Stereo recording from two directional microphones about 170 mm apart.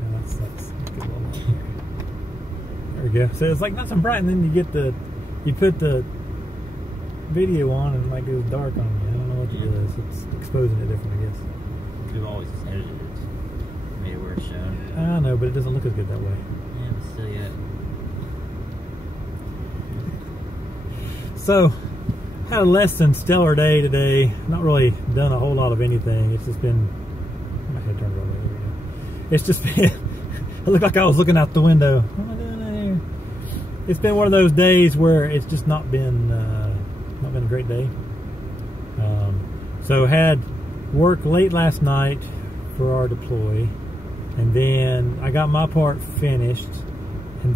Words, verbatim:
Oh, that sucks. Good one. There we go. So it's like nice and bright, and then you get the, you put the video on, and it like goes dark on you. I don't know what to do with this. It's exposing it different, I guess. Could have always edited it, made it where it's shown. I know, but it doesn't look as good that way. Yeah, but still yet. So, had a less than stellar day today. Not really done a whole lot of anything. It's just been, my head turned over. There we go. It's just been, it looked like I was looking out the window. What am I doing out here? It's been one of those days where it's just not been, uh, not been a great day. Um, so had work late last night for our deploy, and then I got my part finished.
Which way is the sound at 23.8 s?
15° left (ahead or behind).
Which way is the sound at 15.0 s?
10° left (ahead or behind).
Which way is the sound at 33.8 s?
10° left (ahead or behind).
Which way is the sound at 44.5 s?
15° left (ahead or behind).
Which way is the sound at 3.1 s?
15° left (ahead or behind).